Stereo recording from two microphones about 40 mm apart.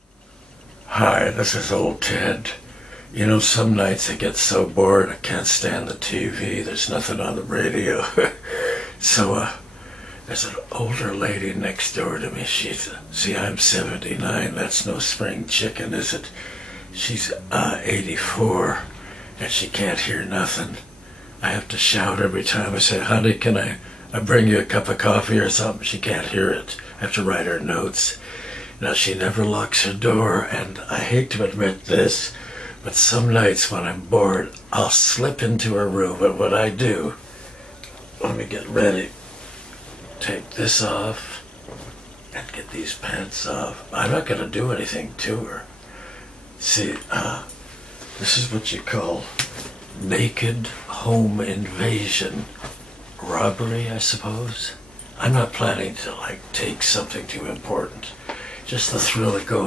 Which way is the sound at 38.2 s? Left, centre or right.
Left.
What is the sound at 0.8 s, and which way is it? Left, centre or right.
Speech, centre.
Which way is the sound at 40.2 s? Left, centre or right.
Left.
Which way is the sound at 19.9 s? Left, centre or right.
Left.